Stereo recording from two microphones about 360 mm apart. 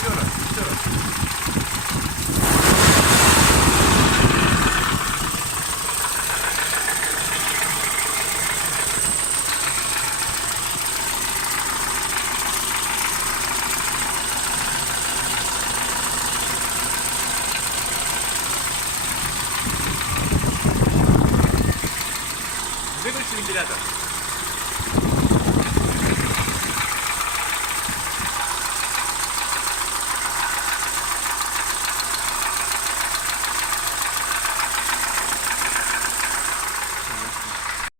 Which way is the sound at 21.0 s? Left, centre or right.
Left.